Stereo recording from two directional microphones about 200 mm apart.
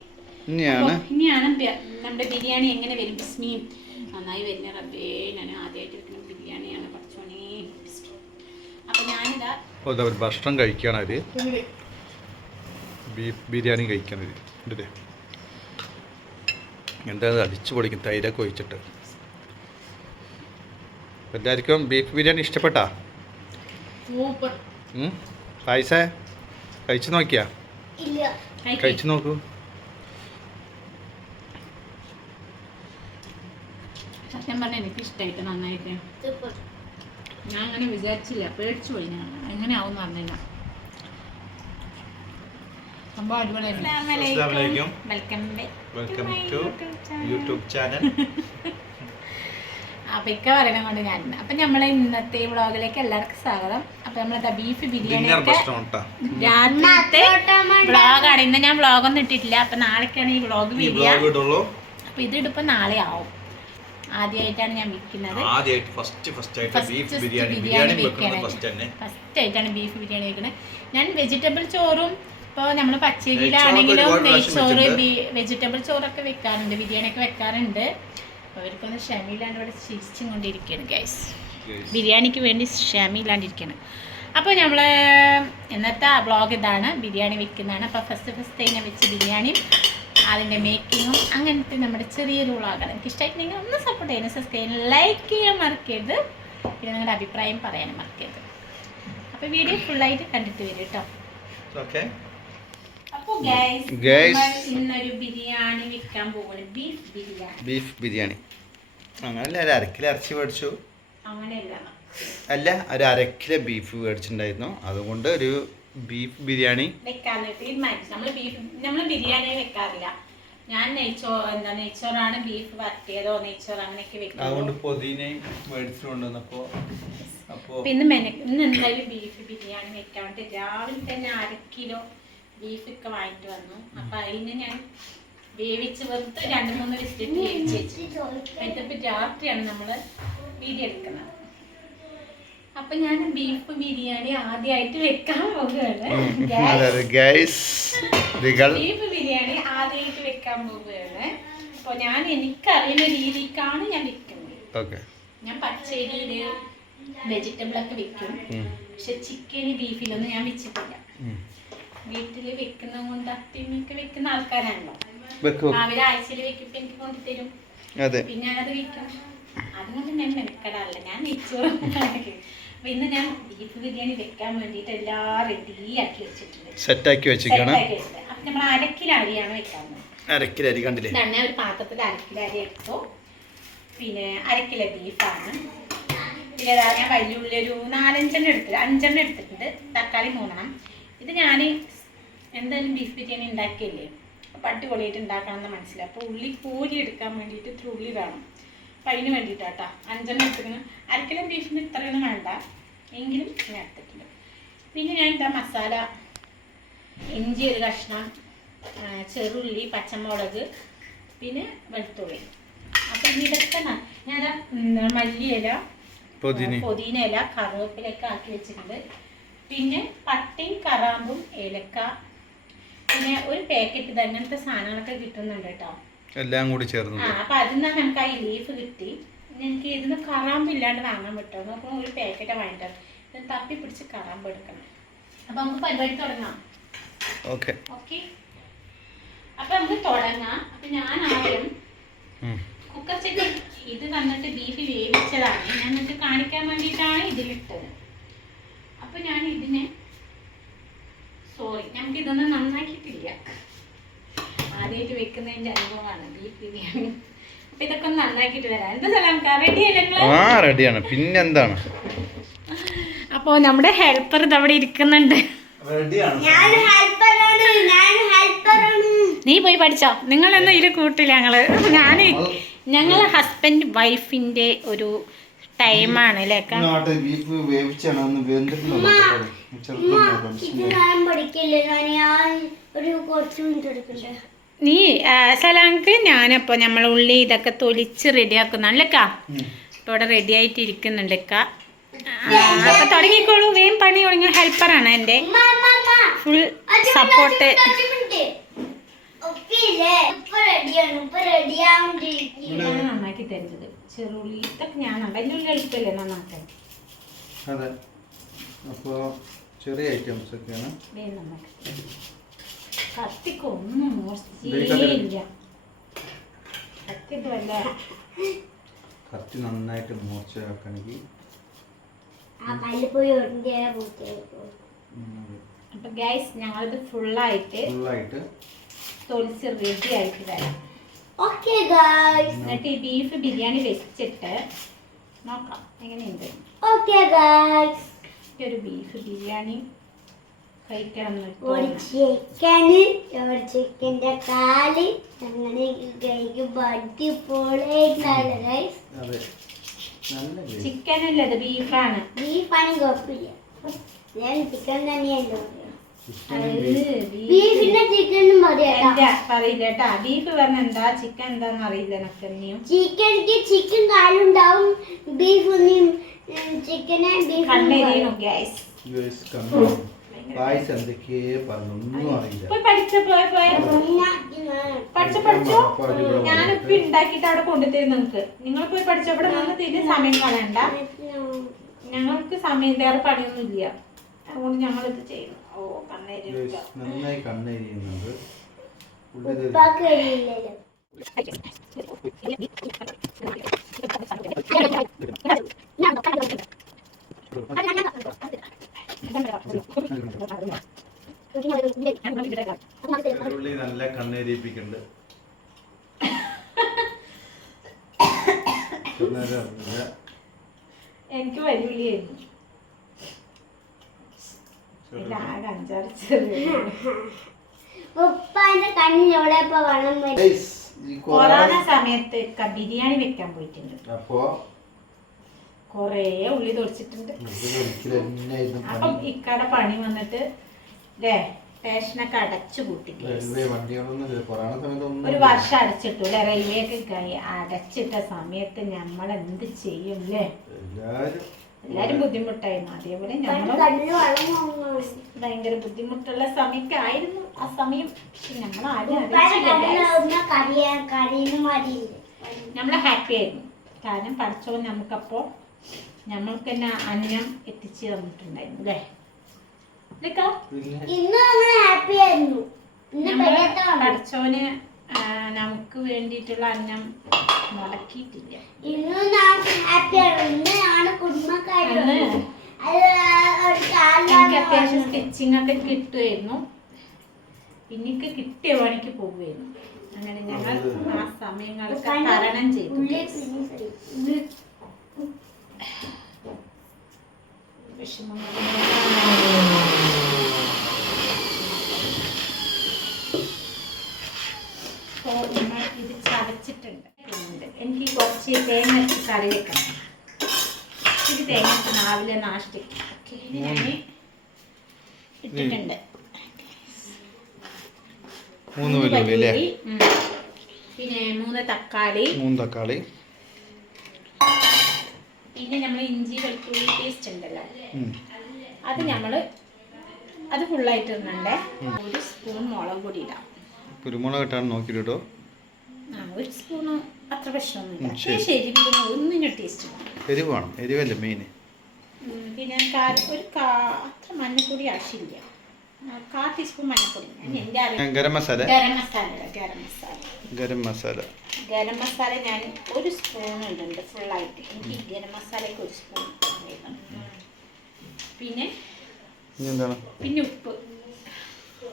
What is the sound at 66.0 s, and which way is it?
Speech, 25° right (ahead or behind).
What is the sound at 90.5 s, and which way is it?
A woman's voice, 10° left (ahead or behind).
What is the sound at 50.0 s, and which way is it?
A woman's voice, 20° left (ahead or behind).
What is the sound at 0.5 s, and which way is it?
Speech, centre (ahead or behind).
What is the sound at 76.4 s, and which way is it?
A woman's voice, 15° left (ahead or behind).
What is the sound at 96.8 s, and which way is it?
Speech, 15° left (ahead or behind).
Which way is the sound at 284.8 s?
15° right (ahead or behind).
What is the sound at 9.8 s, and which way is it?
Speech, centre (ahead or behind).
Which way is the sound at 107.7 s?
5° left (ahead or behind).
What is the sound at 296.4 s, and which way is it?
A woman's voice, 15° right (ahead or behind).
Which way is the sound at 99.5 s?
10° left (ahead or behind).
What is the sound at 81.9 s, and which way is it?
A woman's voice, 35° right (ahead or behind).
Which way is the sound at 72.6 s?
10° left (ahead or behind).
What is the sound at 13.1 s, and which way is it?
Speech, centre (ahead or behind).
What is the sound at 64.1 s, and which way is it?
A woman's voice, 10° left (ahead or behind).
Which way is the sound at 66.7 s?
15° left (ahead or behind).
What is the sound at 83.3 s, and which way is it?
A woman's voice, centre (ahead or behind).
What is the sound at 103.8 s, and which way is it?
Speech, centre (ahead or behind).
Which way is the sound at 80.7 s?
20° right (ahead or behind).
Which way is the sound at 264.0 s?
5° left (ahead or behind).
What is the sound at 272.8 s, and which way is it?
A woman's voice, 10° left (ahead or behind).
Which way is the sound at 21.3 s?
Centre (ahead or behind).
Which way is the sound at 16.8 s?
Centre (ahead or behind).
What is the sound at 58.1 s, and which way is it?
A woman's voice, 5° left (ahead or behind).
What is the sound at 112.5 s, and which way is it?
Speech, 5° left (ahead or behind).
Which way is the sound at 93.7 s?
15° left (ahead or behind).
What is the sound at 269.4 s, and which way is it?
A woman's voice, 5° right (ahead or behind).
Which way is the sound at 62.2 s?
10° left (ahead or behind).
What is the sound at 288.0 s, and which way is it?
A woman's voice, 5° right (ahead or behind).